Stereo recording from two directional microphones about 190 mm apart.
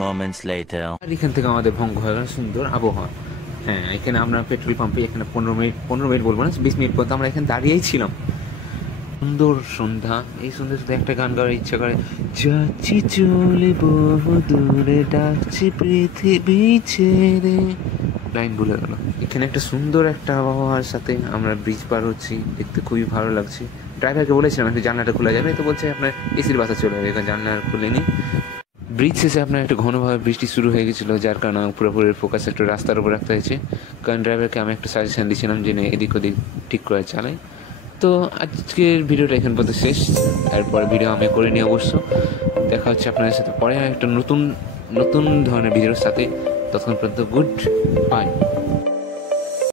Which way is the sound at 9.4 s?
35° left (ahead or behind).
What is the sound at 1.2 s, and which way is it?
Speech, 35° left (ahead or behind).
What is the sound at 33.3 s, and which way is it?
Speech, 35° left (ahead or behind).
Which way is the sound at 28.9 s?
45° left (ahead or behind).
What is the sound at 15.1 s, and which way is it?
Speech, 35° left (ahead or behind).